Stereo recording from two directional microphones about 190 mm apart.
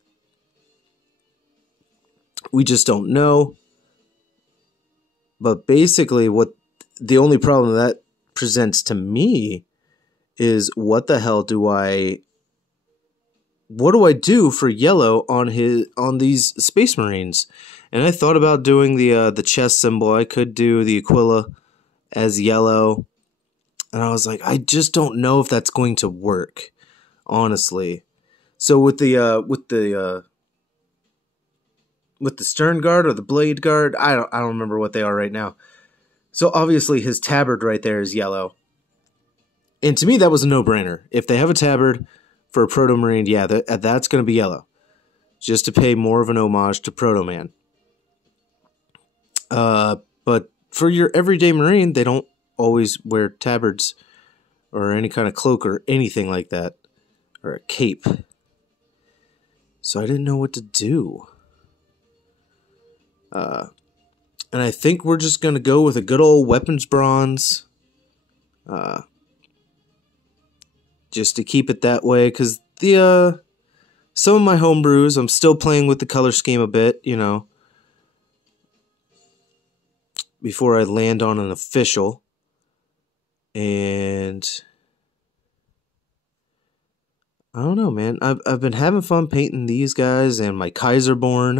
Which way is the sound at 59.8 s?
30° left (ahead or behind).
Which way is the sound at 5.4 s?
30° left (ahead or behind).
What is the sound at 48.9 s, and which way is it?
Speech, 30° left (ahead or behind).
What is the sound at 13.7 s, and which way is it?
Speech, 20° left (ahead or behind).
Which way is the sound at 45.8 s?
35° left (ahead or behind).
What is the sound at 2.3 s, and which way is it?
Speech, 35° left (ahead or behind).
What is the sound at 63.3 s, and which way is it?
Speech, 30° left (ahead or behind).